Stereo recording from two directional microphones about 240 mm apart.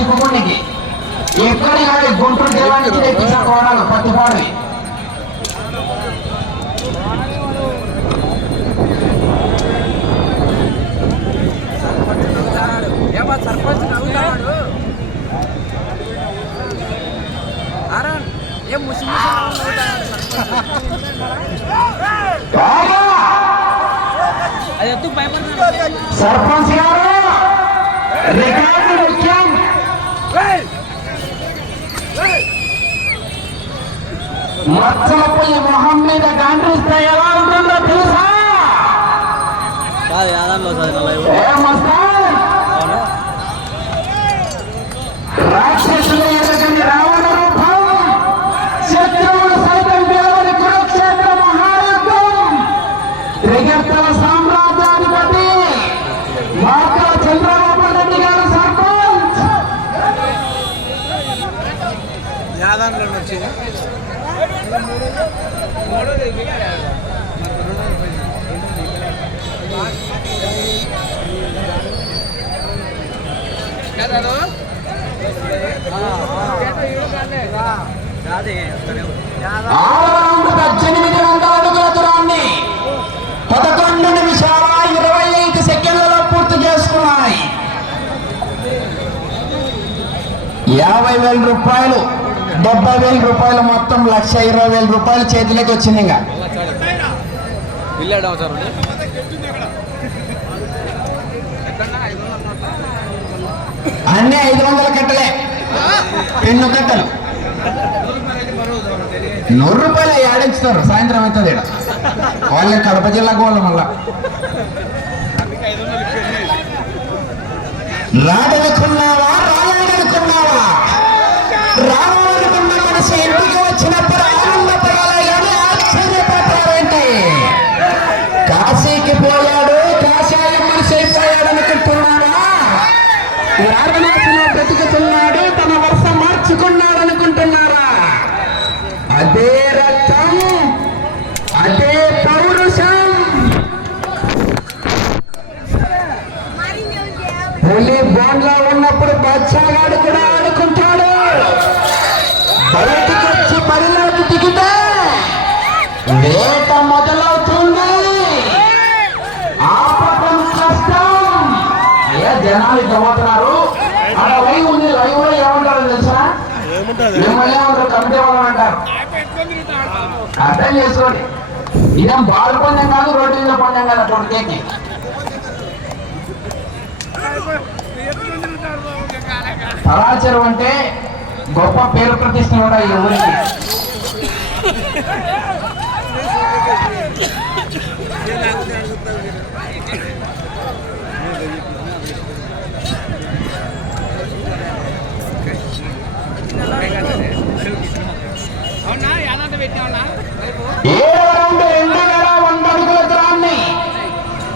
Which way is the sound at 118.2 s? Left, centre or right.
Right.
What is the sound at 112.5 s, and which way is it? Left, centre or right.
A man's voice, right.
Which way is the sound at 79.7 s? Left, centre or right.
Centre.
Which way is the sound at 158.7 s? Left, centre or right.
Left.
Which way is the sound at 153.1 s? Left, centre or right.
Centre.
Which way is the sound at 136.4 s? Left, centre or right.
Right.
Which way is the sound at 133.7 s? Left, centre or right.
Right.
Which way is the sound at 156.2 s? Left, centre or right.
Centre.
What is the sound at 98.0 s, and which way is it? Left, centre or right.
A man's voice, centre.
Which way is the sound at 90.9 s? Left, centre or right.
Right.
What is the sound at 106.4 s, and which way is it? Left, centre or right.
A man's voice, right.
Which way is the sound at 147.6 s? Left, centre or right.
Right.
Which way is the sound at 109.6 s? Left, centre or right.
Right.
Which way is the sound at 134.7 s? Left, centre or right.
Right.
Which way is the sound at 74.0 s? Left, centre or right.
Left.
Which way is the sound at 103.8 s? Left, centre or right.
Right.